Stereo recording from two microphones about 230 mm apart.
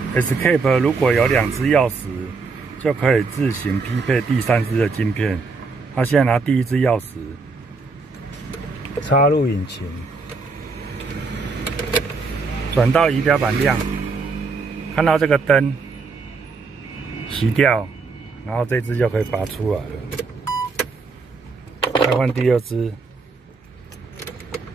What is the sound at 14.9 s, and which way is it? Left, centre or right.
Speech, centre.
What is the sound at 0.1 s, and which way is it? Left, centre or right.
Speech, centre.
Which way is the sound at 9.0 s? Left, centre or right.
Left.